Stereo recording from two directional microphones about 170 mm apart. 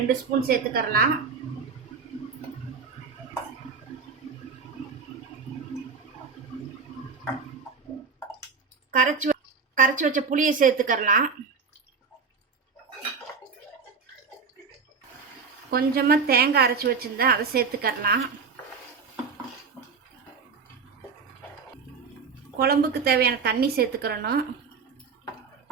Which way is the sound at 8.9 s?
50° right (ahead or behind).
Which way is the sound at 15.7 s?
65° right (ahead or behind).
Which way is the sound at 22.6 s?
65° right (ahead or behind).